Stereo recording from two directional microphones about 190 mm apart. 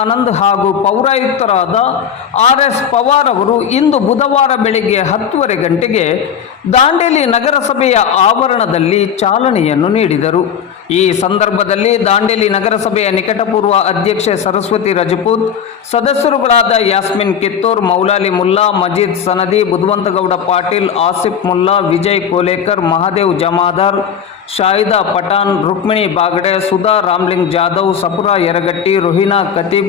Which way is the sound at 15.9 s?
35° left (ahead or behind).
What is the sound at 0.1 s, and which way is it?
A man's voice, 35° left (ahead or behind).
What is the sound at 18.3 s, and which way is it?
A man's voice, 20° left (ahead or behind).